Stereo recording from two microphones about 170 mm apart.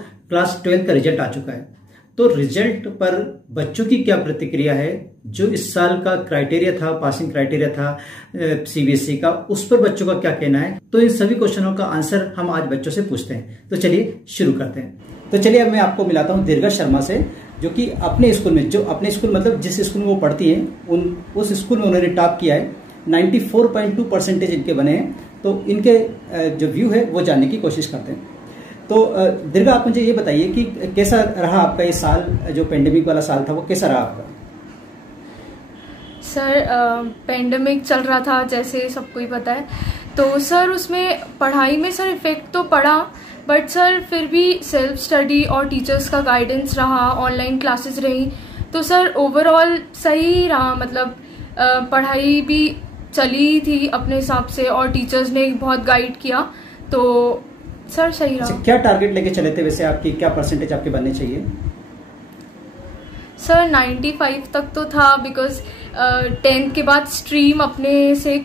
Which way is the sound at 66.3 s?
30° left (ahead or behind).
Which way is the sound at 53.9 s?
30° left (ahead or behind).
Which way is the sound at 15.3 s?
10° left (ahead or behind).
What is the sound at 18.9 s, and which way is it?
Speech, 10° left (ahead or behind).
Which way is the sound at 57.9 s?
25° left (ahead or behind).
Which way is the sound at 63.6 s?
30° left (ahead or behind).